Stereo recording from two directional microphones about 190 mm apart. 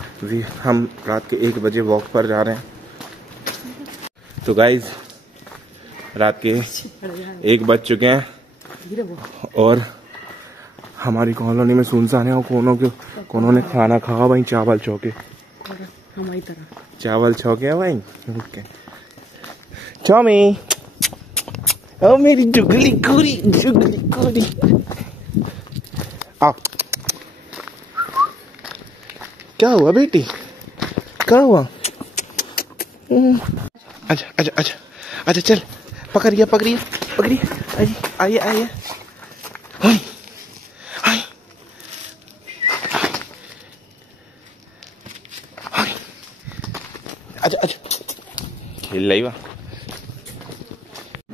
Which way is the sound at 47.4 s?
30° left (ahead or behind).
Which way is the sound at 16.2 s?
65° left (ahead or behind).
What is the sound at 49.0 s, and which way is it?
Speech, centre (ahead or behind).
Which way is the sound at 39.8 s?
Centre (ahead or behind).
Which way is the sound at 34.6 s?
5° right (ahead or behind).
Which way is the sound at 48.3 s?
20° left (ahead or behind).